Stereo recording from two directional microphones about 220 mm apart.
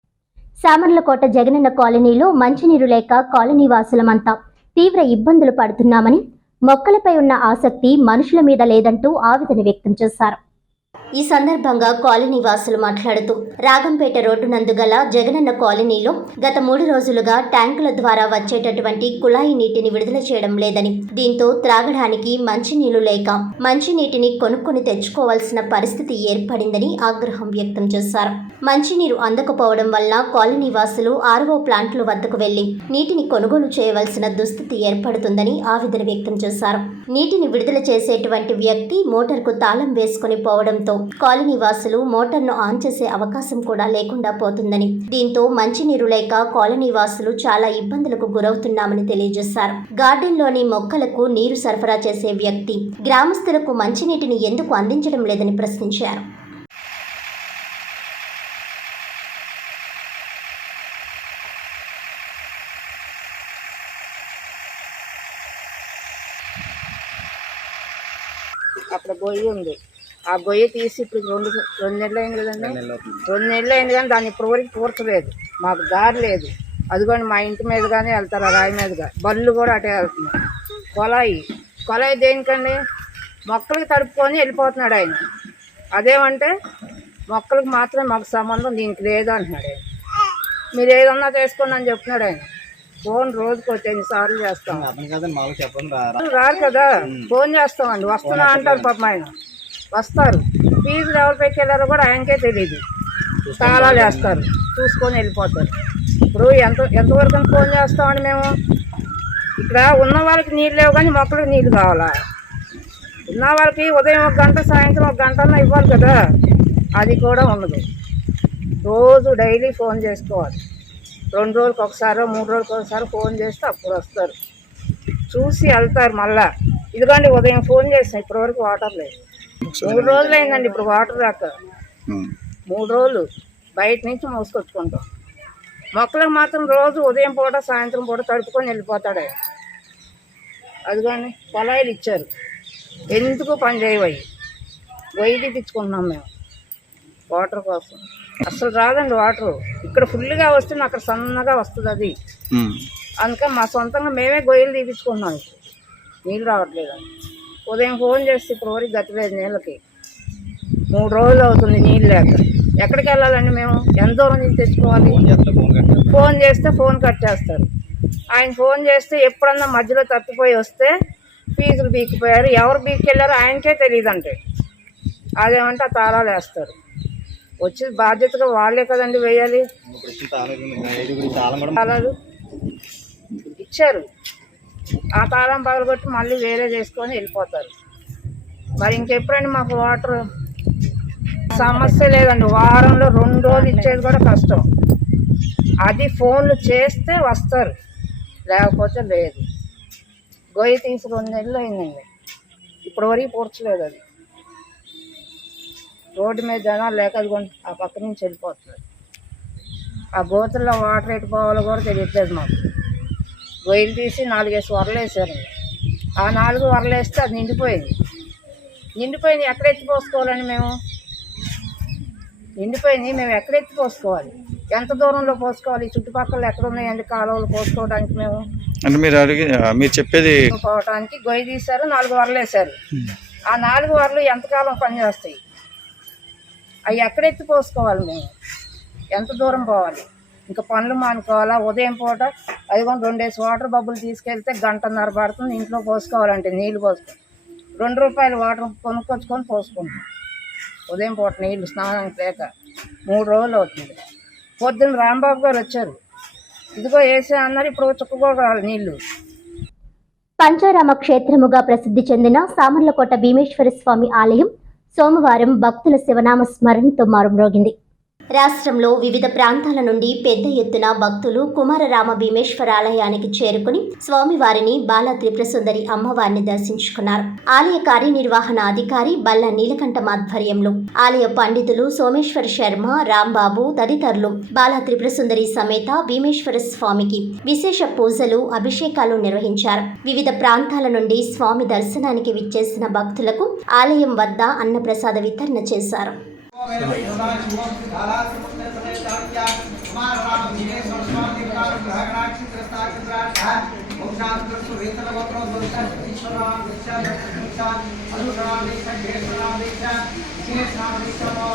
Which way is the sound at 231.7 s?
20° left (ahead or behind).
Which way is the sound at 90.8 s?
20° left (ahead or behind).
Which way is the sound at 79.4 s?
10° left (ahead or behind).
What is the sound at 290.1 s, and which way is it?
A woman's voice, 65° right (ahead or behind).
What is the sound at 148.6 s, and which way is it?
Speech, 20° left (ahead or behind).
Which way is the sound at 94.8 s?
35° right (ahead or behind).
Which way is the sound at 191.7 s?
20° left (ahead or behind).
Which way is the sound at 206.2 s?
15° left (ahead or behind).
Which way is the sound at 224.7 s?
20° left (ahead or behind).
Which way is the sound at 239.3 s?
5° left (ahead or behind).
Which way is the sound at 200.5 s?
15° left (ahead or behind).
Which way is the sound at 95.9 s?
35° right (ahead or behind).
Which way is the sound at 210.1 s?
10° left (ahead or behind).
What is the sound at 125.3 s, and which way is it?
Speech, 15° left (ahead or behind).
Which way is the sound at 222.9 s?
25° left (ahead or behind).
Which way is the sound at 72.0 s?
15° left (ahead or behind).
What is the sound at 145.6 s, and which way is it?
Speech, 15° left (ahead or behind).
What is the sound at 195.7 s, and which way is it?
Speech, 10° left (ahead or behind).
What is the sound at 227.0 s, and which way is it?
Speech, 10° left (ahead or behind).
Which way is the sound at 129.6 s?
Centre (ahead or behind).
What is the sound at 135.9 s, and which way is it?
Speech, 15° left (ahead or behind).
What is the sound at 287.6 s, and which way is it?
A woman's voice, 10° right (ahead or behind).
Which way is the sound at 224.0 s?
5° left (ahead or behind).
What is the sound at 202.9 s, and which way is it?
Speech, 20° left (ahead or behind).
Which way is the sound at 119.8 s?
15° left (ahead or behind).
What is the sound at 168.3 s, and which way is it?
Speech, 15° left (ahead or behind).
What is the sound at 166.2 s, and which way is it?
Speech, 15° left (ahead or behind).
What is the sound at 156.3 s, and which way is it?
Speech, 15° left (ahead or behind).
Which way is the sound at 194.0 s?
10° left (ahead or behind).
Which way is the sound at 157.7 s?
15° left (ahead or behind).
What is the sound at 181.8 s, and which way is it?
A man's voice, 20° left (ahead or behind).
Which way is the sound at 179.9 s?
40° right (ahead or behind).